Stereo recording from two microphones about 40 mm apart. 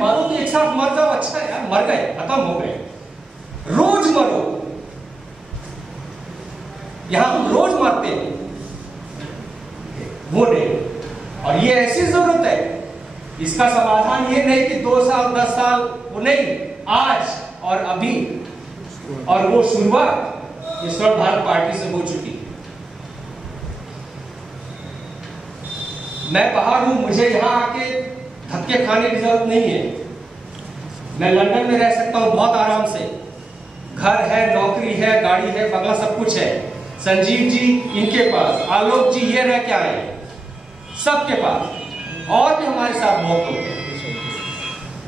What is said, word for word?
मारो तो एक साथ मर जाओ, अच्छा है यार, मर गए, खत्म हो गए, रोज मरो। यहां हम रोज मरते हैं, वो नहीं। और ये ऐसी जरूरत है, इसका समाधान ये नहीं कि दो साल दस साल, वो नहीं, आज और अभी। और वो शुरुआत ये सर्व भारत पार्टी से हो चुकी। मैं बाहर हूं, मुझे यहां आके धक्के खाने की जरूरत नहीं है। मैं लंदन में रह सकता हूं बहुत आराम से, घर है, नौकरी है, गाड़ी है, बंगला, सब कुछ है। संजीव जी इनके पास, आलोक जी ये रह के आए, सबके पास, और भी हमारे साथ बहुत लोग हैं।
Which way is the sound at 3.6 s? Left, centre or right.
Right.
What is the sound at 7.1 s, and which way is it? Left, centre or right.
A man's voice, right.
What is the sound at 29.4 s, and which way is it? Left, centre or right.
Speech, centre.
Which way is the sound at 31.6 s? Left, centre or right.
Right.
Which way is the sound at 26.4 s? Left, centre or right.
Centre.